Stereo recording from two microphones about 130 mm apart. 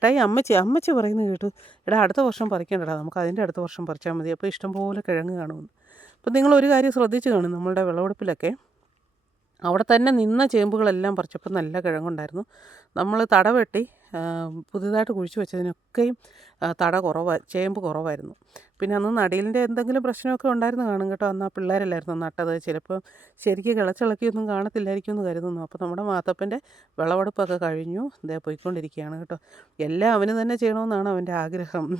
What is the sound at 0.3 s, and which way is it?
Speech, 20° left (ahead or behind).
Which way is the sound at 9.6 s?
5° right (ahead or behind).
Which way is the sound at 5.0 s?
10° right (ahead or behind).